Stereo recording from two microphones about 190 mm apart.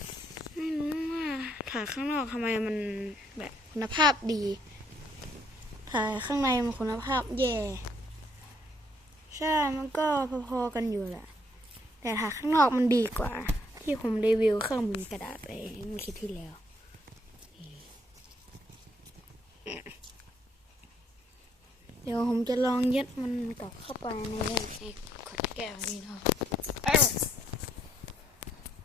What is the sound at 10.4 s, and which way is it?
Speech, 5° left (ahead or behind).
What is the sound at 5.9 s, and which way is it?
A woman's voice, 25° right (ahead or behind).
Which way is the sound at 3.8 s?
25° right (ahead or behind).